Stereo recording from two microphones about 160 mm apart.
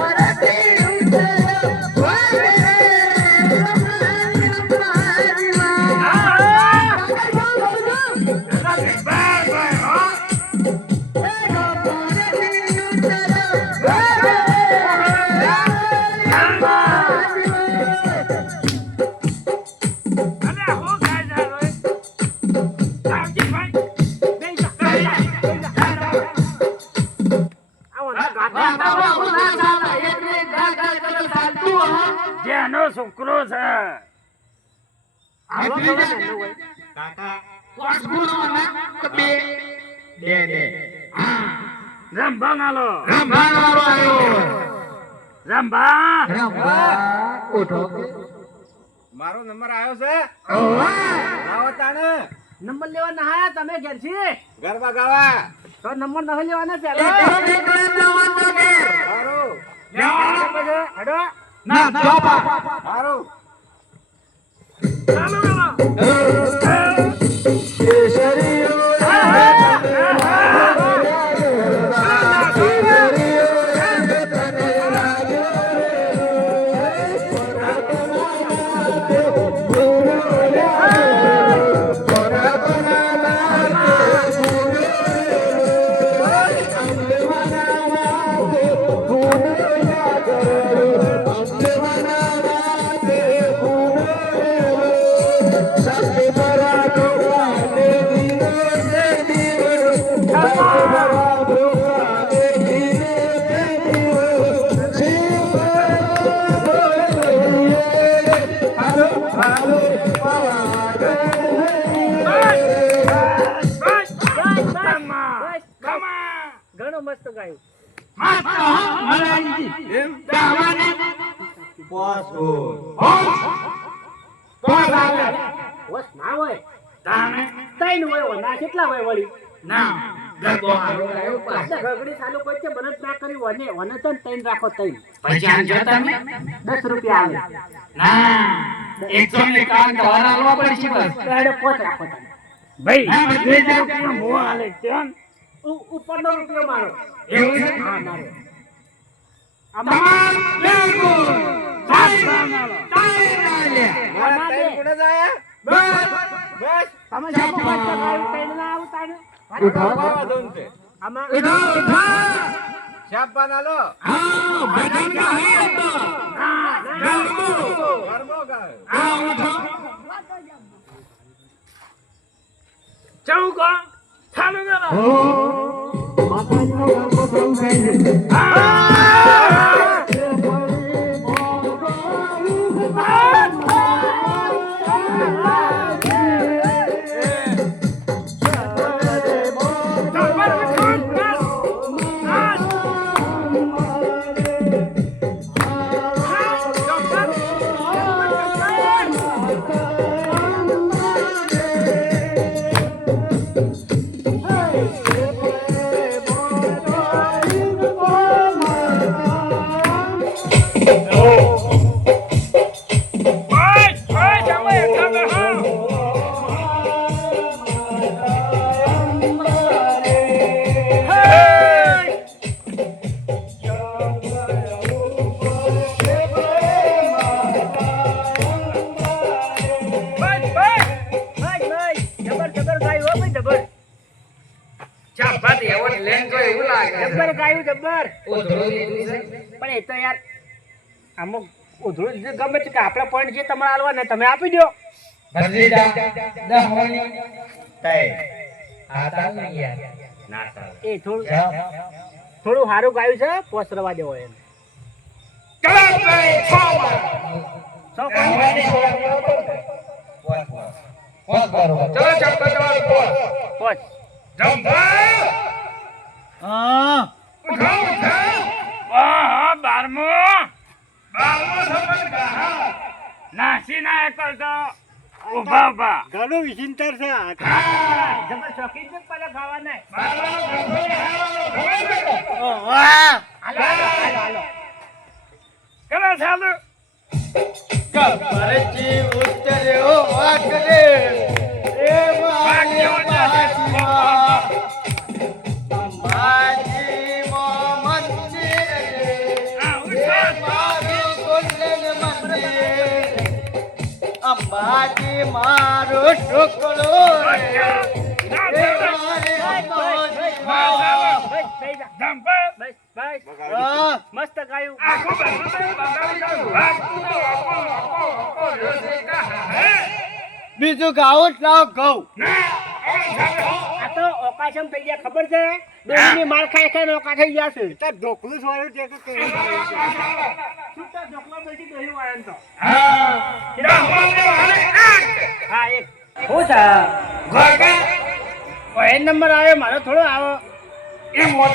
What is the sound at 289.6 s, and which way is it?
Speech, 30° left (ahead or behind).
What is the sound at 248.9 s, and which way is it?
A man's voice, 90° left.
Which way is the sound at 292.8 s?
5° left (ahead or behind).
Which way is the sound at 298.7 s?
65° left (ahead or behind).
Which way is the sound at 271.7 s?
70° left (ahead or behind).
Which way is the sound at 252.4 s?
10° left (ahead or behind).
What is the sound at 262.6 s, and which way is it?
A man's voice, 85° left.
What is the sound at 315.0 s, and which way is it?
Speech, 75° left (ahead or behind).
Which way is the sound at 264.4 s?
20° left (ahead or behind).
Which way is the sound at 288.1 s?
50° left (ahead or behind).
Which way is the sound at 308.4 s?
5° left (ahead or behind).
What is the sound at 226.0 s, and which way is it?
Music, 55° left (ahead or behind).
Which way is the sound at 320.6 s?
40° left (ahead or behind).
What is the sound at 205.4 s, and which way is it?
Music, 25° left (ahead or behind).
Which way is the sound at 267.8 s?
60° left (ahead or behind).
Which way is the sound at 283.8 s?
65° left (ahead or behind).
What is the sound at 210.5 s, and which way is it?
Music, 45° left (ahead or behind).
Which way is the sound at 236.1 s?
70° left (ahead or behind).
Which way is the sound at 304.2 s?
35° left (ahead or behind).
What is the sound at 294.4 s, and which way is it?
Music, 55° left (ahead or behind).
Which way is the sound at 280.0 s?
45° left (ahead or behind).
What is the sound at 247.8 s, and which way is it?
Speech, 25° left (ahead or behind).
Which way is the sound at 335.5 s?
10° left (ahead or behind).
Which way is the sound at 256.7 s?
70° left (ahead or behind).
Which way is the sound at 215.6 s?
50° left (ahead or behind).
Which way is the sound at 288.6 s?
35° left (ahead or behind).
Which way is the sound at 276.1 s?
45° left (ahead or behind).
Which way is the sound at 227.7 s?
55° left (ahead or behind).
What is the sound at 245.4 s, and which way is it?
A man's voice, 85° left.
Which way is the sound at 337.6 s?
90° left.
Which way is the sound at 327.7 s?
65° left (ahead or behind).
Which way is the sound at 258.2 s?
75° left (ahead or behind).